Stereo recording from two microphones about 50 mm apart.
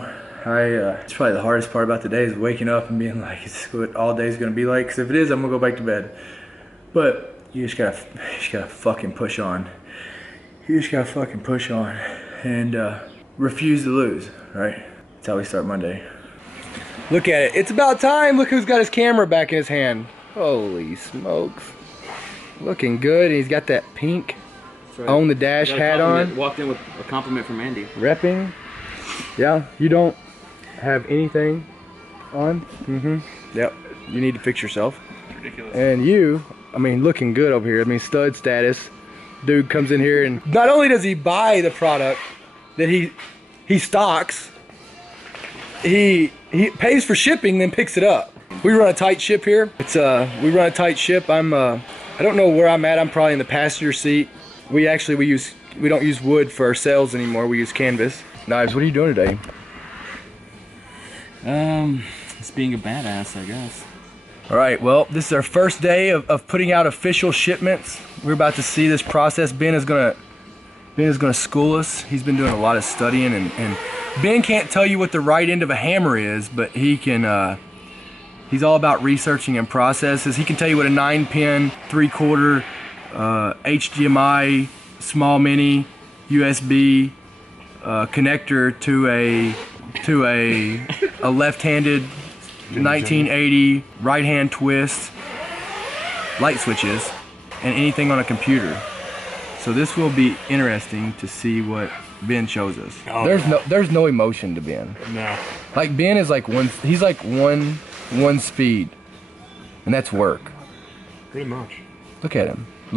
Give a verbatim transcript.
I, uh, it's probably the hardest part about the day is waking up and being like, it's what all day's gonna be like. Because if it is, I'm gonna go back to bed. But you just gotta, you just gotta fucking push on. You just gotta fucking push on and uh, refuse to lose, right? That's how we start Monday. Look at it. It's about time. Look who's got his camera back in his hand. Holy smokes. Looking good. And he's got that pink right. on the dash hat on. Walked in with a compliment from Andy. Repping. Yeah, you don't have anything on. Mm-hmm. Yep. You need to fix yourself. Ridiculous. And you, I mean, looking good over here. I mean, stud status. Dude comes in here and not only does he buy the product that he he stocks, he he pays for shipping, then picks it up. We run a tight ship here. It's uh we run a tight ship. I'm uh I don't know where I'm at. I'm probably in the passenger seat. We actually we use we don't use wood for our sails anymore. We use canvas. Knives, what are you doing today? Um, it's being a badass, I guess. All right, well, this is our first day of, of putting out official shipments. We're about to see this process. Ben is gonna, Ben is gonna school us. He's been doing a lot of studying, and, and Ben can't tell you what the right end of a hammer is, but he can. Uh, he's all about researching and processes. He can tell you what a nine pin, three quarter, uh, H D M I, small mini, U S B. Uh, connector to a to a a left-handed nineteen eighty right-hand twist, light switches, and anything on a computer. So this will be interesting to see what Ben shows us. Oh, there's no there's no emotion to Ben. No. Like Ben is like one he's like one one speed, and that's work. Pretty much. Look at him.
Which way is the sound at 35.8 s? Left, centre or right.
Left.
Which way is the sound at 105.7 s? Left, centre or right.
Right.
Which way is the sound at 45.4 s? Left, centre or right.
Centre.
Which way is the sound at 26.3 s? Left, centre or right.
Centre.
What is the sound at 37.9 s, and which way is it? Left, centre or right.
Speech, left.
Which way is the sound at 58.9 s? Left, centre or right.
Centre.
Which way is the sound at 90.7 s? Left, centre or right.
Right.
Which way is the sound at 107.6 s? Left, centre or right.
Centre.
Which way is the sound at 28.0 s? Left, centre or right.
Left.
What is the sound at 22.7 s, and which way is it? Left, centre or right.
Speech, left.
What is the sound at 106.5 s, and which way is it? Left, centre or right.
Speech, centre.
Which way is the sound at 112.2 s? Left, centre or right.
Right.